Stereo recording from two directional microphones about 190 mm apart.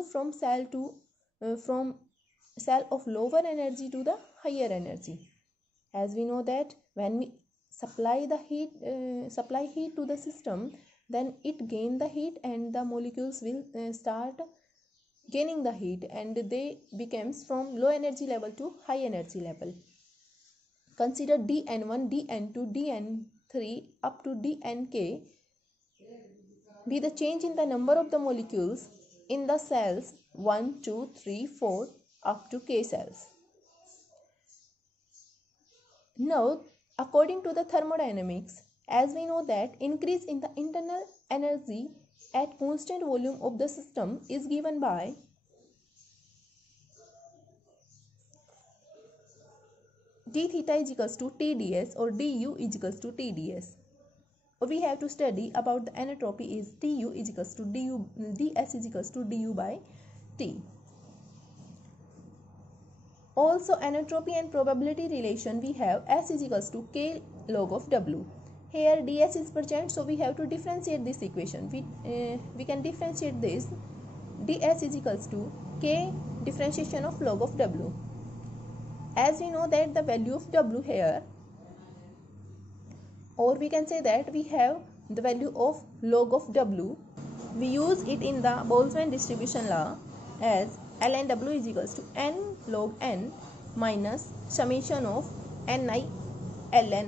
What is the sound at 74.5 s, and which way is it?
A woman's voice, 5° left (ahead or behind).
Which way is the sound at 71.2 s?
30° left (ahead or behind).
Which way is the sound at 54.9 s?
5° left (ahead or behind).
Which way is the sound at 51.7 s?
5° left (ahead or behind).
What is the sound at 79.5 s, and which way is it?
A woman's voice, 5° left (ahead or behind).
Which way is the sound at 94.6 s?
5° left (ahead or behind).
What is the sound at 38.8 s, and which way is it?
A woman's voice, 5° left (ahead or behind).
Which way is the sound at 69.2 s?
5° left (ahead or behind).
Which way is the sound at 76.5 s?
5° left (ahead or behind).